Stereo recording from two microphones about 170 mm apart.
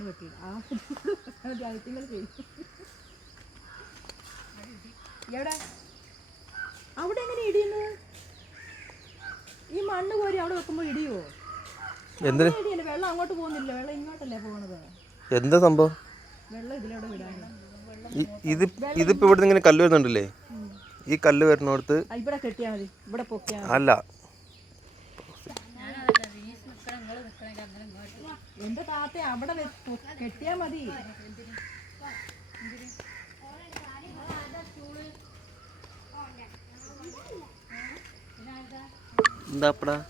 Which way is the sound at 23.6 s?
10° left (ahead or behind).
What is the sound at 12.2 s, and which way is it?
Speech, 10° left (ahead or behind).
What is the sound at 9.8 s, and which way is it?
Speech, 10° left (ahead or behind).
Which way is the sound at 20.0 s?
5° left (ahead or behind).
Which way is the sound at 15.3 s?
15° left (ahead or behind).